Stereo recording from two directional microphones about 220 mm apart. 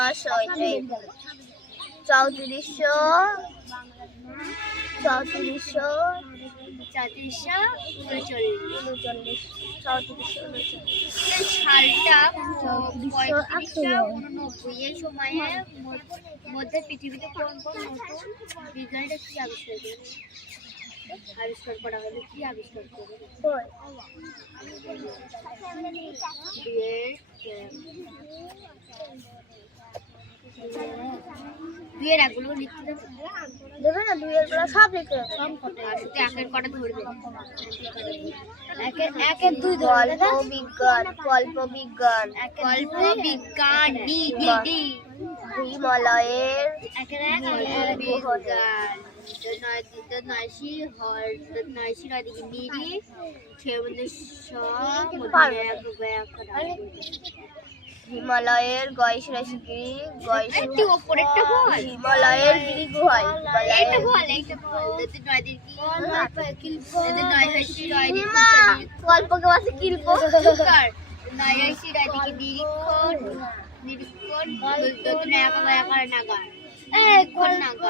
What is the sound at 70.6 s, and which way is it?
Speech, 35° left (ahead or behind).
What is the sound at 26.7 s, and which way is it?
Speech, 35° left (ahead or behind).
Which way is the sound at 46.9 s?
30° left (ahead or behind).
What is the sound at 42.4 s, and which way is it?
Speech, 30° left (ahead or behind).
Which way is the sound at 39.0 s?
30° left (ahead or behind).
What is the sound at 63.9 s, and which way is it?
Speech, 35° left (ahead or behind).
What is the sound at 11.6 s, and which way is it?
A woman's voice, 35° left (ahead or behind).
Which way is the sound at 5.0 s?
5° left (ahead or behind).